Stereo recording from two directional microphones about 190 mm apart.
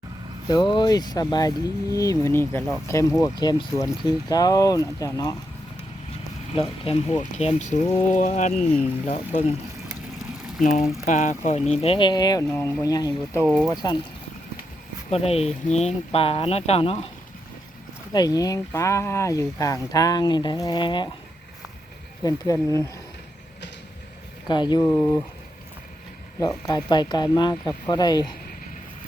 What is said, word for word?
โดยสบายดีมื้อนี้ก็เลาะแคมหัวแคมสวนคือเก่าเนาะจ้ะเนาะเลาะแคมหัวแคมสวนเลาะเบิ่งน้องปลาค่อยนี่แล้วน้องบ่ใหญ่บ่โตว่าซั่นก็ได้แยงปลาเนาะเจ้าเนาะได้แยงปลาอยู่ข้างทางนี่แหละเพื่อนๆก็อยู่เลาะกายไปกายมากับพอได้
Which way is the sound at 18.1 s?
20° left (ahead or behind).